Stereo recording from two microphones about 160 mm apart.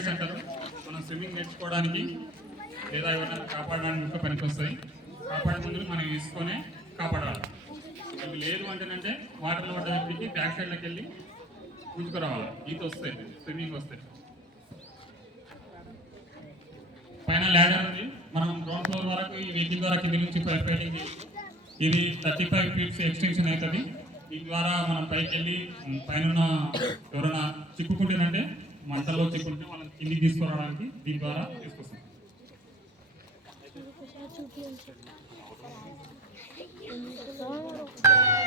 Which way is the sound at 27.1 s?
35° right (ahead or behind).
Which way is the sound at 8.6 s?
35° right (ahead or behind).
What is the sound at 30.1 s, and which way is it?
A man's voice, 45° right (ahead or behind).